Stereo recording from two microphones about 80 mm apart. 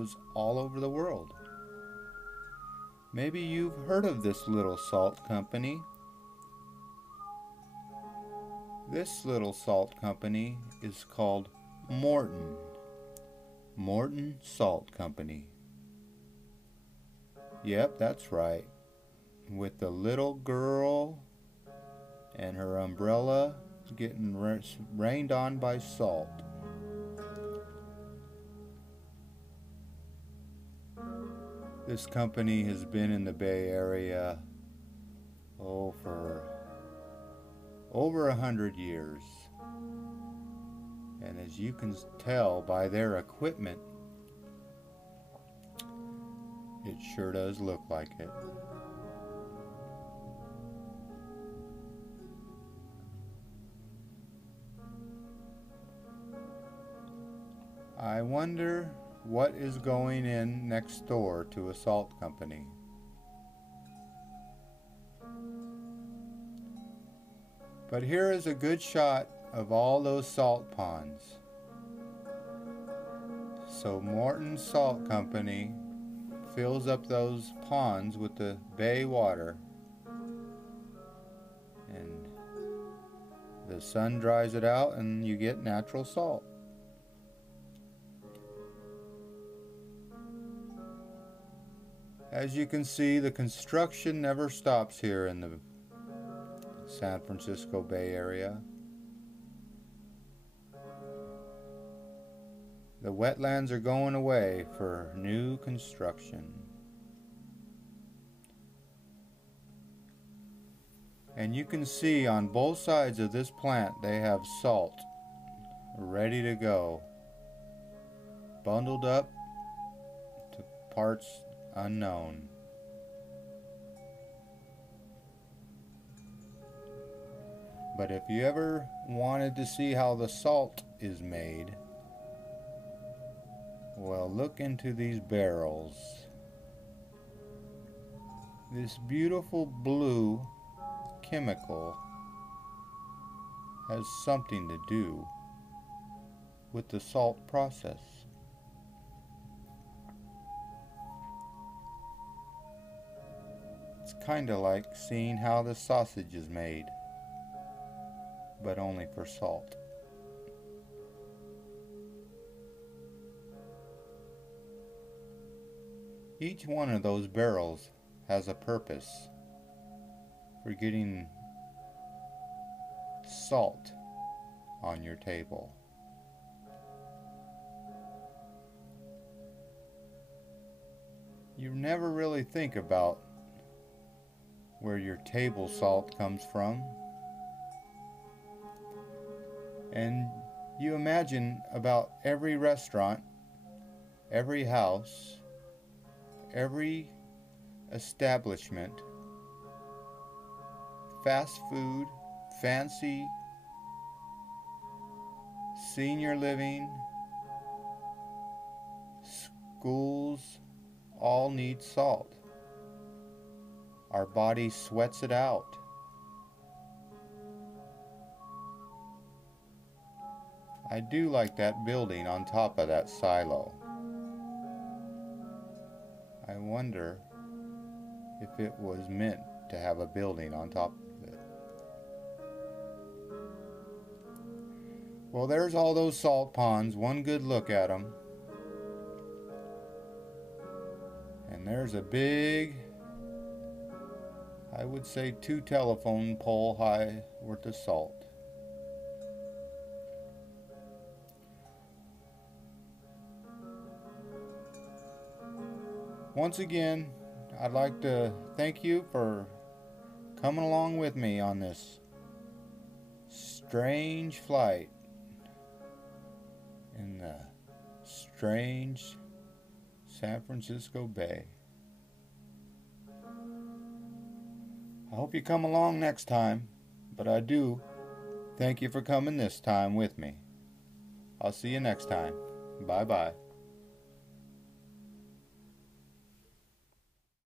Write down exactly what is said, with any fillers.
all over the world. Maybe you've heard of this little salt company. This little salt company is called Morton. Morton Salt Company. Yep, that's right. With the little girl and her umbrella getting rained on by salt. This company has been in the Bay Area oh, for over a hundred years. And as you can tell by their equipment, it sure does look like it. I wonder what is going in next door to a salt company. But here is a good shot of all those salt ponds. So Morton Salt Company fills up those ponds with the bay water, and the sun dries it out and you get natural salt. As you can see, the construction never stops here in the San Francisco Bay Area. The wetlands are going away for new construction. And you can see on both sides of this plant they have salt ready to go, bundled up to parts unknown. But if you ever wanted to see how the salt is made, well, look into these barrels. This beautiful blue chemical has something to do with the salt process. It's kind of like seeing how the sausage is made, but only for salt. Each one of those barrels has a purpose for getting salt on your table. You never really think about where your table salt comes from, and you imagine about every restaurant, every house, every establishment, fast food, fancy, senior living, schools, all need salt. Our body sweats it out. I do like that building on top of that silo. I wonder if it was meant to have a building on top of it. Well, there's all those salt ponds. One good look at them. And there's a big, I would say two telephone pole high worth of salt. Once again, I'd like to thank you for coming along with me on this strange flight in the strange San Francisco Bay. I hope you come along next time, but I do thank you for coming this time with me. I'll see you next time. Bye-bye.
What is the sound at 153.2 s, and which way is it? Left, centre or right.
Music, centre.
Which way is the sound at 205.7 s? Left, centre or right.
Centre.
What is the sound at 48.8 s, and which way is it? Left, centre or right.
Music, right.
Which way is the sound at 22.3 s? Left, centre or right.
Centre.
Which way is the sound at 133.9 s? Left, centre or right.
Centre.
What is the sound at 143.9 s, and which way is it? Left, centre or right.
Speech, centre.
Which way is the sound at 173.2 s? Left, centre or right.
Centre.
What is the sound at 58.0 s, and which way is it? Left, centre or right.
Speech, centre.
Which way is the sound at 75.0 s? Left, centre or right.
Centre.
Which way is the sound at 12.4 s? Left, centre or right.
Centre.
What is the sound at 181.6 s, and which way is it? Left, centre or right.
Speech, centre.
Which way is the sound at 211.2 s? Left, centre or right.
Centre.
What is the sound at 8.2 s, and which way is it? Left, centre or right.
Music, centre.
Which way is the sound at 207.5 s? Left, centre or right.
Centre.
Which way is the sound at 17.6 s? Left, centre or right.
Centre.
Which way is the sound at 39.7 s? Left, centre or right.
Centre.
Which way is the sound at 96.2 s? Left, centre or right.
Centre.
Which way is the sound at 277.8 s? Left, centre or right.
Centre.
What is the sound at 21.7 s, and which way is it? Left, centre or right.
Music, right.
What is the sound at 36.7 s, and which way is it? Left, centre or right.
Music, centre.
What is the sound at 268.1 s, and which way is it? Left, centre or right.
Music, centre.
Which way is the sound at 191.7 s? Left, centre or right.
Centre.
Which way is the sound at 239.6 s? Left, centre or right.
Centre.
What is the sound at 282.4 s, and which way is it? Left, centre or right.
Music, centre.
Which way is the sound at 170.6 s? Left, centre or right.
Centre.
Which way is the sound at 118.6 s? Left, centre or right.
Centre.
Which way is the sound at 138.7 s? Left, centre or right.
Centre.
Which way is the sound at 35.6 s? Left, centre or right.
Centre.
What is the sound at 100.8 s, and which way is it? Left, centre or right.
Music, centre.